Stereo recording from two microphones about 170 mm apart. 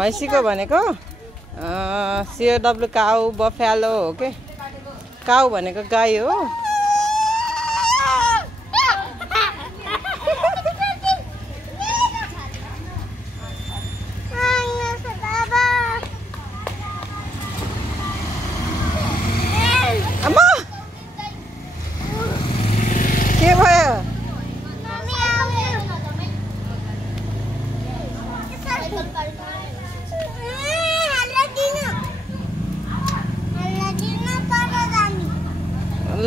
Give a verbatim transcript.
भैँसीको भनेको सिओडब्ल्यू cow buffalo हो के काउ भनेको गाई हो अम्मा के भयो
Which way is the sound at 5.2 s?
5° right (ahead or behind).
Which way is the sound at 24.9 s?
5° left (ahead or behind).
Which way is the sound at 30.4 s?
Centre (ahead or behind).